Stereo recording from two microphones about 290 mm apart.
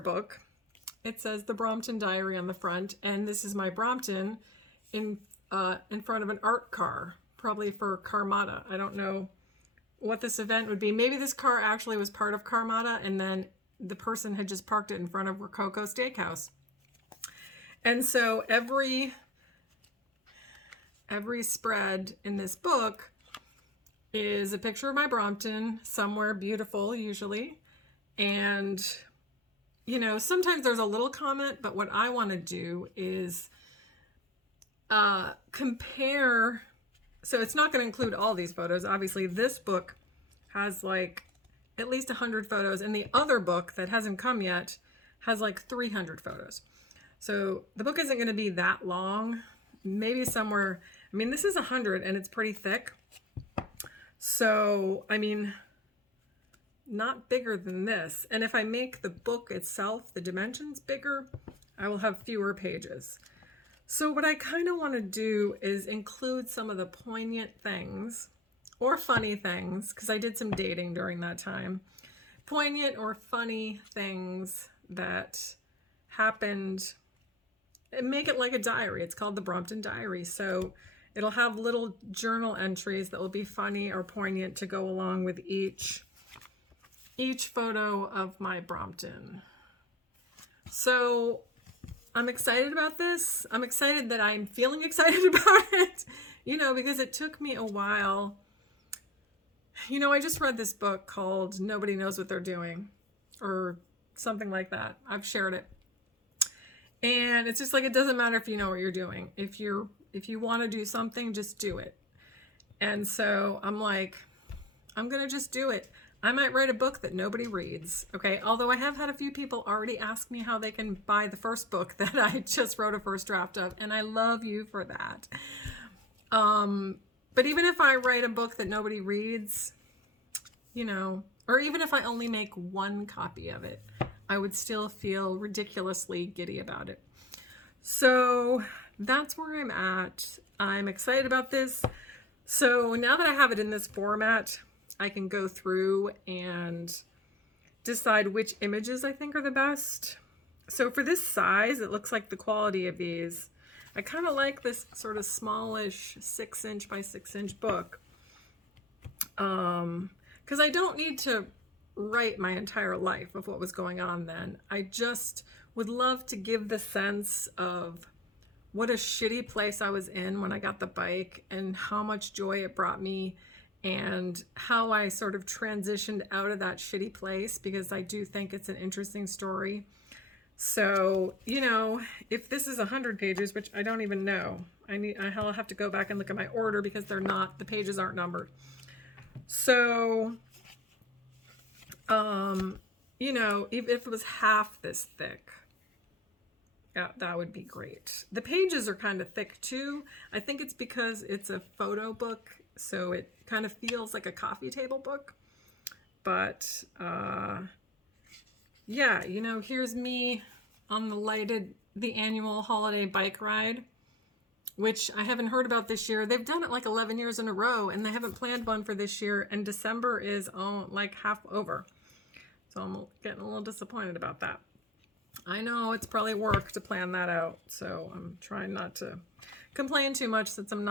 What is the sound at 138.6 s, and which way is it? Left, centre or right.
Speech, centre.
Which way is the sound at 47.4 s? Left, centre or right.
Centre.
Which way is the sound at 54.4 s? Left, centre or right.
Centre.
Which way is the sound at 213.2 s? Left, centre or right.
Right.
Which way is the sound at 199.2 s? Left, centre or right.
Right.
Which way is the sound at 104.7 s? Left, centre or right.
Centre.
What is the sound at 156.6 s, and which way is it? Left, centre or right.
Speech, right.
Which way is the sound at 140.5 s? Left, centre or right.
Centre.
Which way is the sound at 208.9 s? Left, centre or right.
Centre.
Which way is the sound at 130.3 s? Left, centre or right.
Centre.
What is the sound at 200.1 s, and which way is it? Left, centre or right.
Speech, centre.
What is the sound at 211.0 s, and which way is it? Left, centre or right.
Speech, centre.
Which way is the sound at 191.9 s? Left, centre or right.
Centre.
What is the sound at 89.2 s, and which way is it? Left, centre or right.
Speech, centre.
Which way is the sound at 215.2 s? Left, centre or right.
Centre.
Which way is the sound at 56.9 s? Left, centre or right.
Centre.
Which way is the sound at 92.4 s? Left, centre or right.
Centre.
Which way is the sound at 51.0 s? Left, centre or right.
Right.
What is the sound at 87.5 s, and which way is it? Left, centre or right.
Speech, right.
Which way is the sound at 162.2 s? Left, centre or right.
Centre.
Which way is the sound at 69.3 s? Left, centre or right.
Centre.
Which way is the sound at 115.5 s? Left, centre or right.
Centre.